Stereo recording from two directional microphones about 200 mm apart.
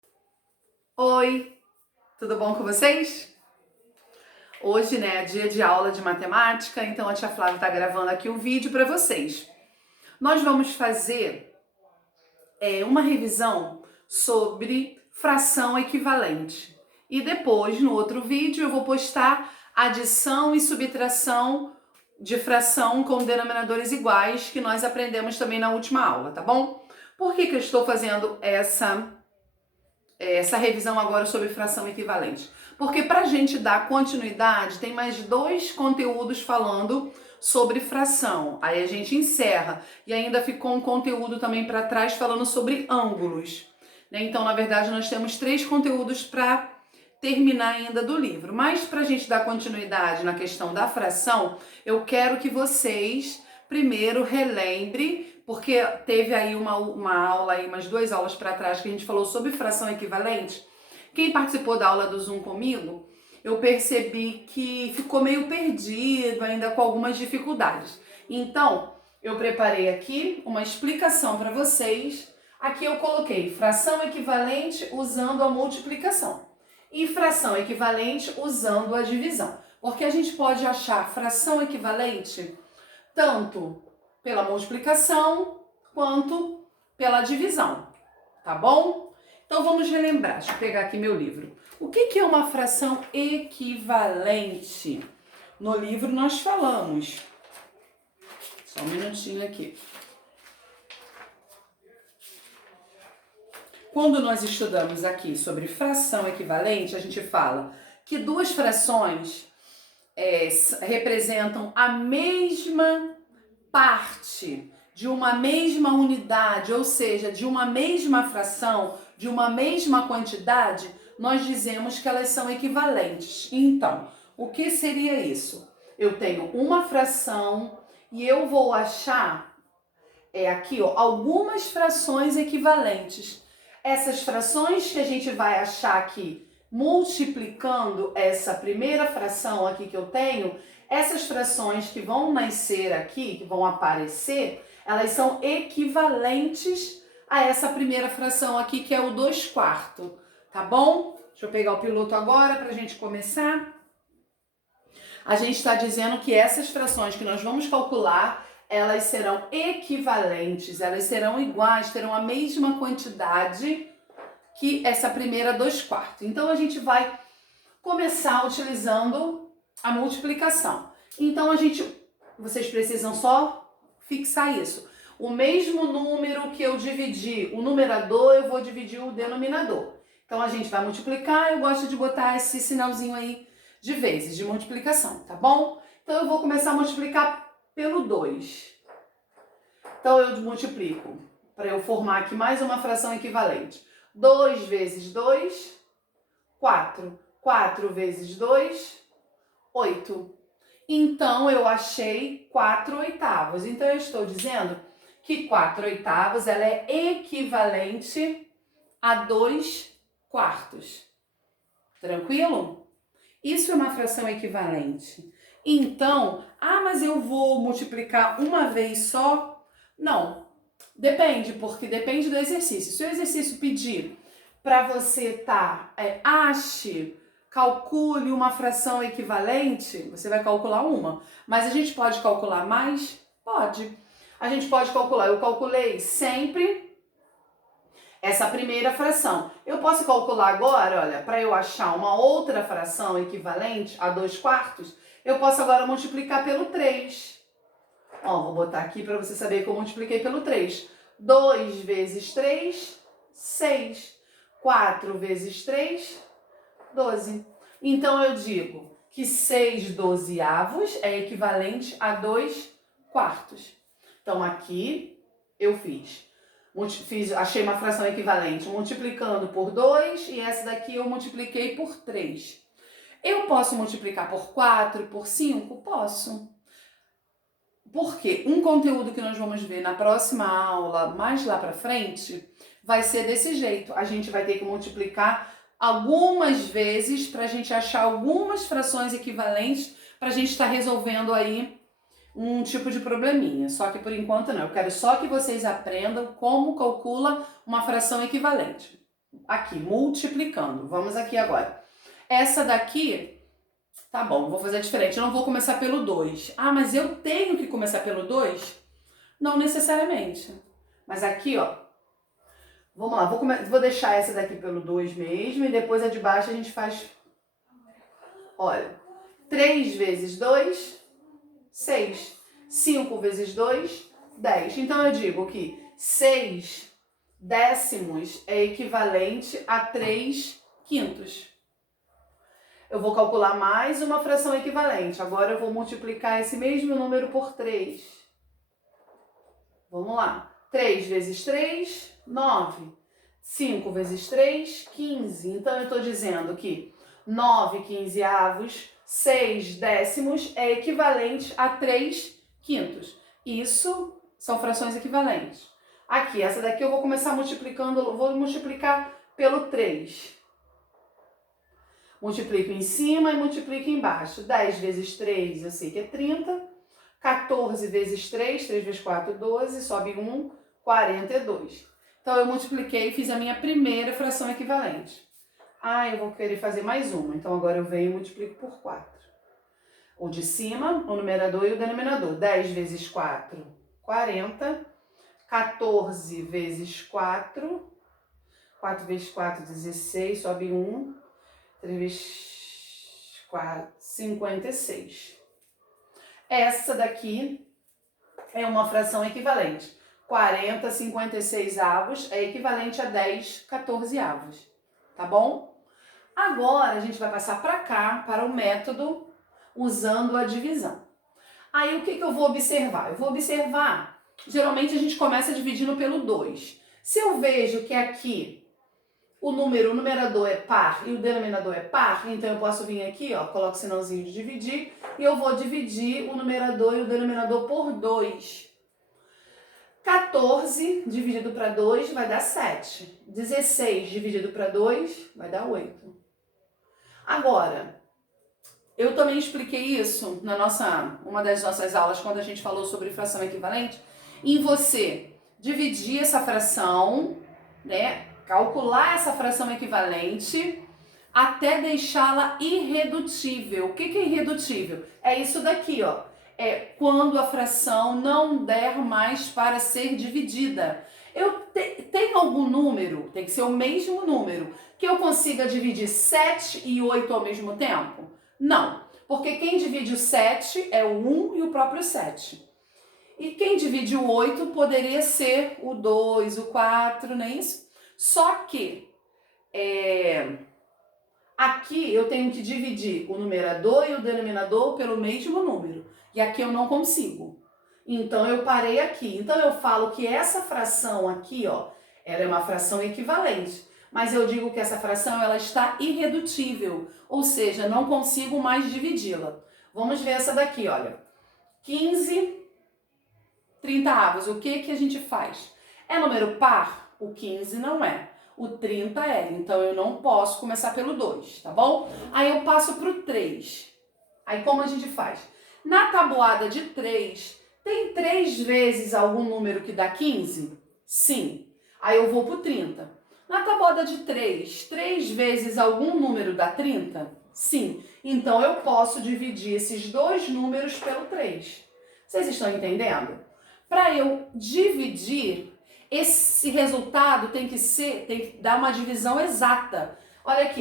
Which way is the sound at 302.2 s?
20° right (ahead or behind).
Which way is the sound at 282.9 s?
20° right (ahead or behind).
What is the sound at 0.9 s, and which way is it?
Speech, 5° right (ahead or behind).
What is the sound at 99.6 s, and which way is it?
Speech, 20° right (ahead or behind).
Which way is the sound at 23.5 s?
Centre (ahead or behind).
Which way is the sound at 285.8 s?
20° right (ahead or behind).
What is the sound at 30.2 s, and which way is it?
A woman's voice, centre (ahead or behind).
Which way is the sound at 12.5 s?
10° right (ahead or behind).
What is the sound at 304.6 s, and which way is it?
Speech, 25° right (ahead or behind).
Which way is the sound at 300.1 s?
25° right (ahead or behind).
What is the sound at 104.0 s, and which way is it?
Speech, 25° right (ahead or behind).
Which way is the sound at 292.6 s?
20° right (ahead or behind).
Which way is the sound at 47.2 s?
Centre (ahead or behind).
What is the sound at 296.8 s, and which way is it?
Speech, 20° right (ahead or behind).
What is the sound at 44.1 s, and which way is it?
A woman's voice, 5° right (ahead or behind).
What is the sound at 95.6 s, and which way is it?
Speech, 30° right (ahead or behind).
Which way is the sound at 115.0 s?
20° right (ahead or behind).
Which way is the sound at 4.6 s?
10° right (ahead or behind).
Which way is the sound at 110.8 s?
20° right (ahead or behind).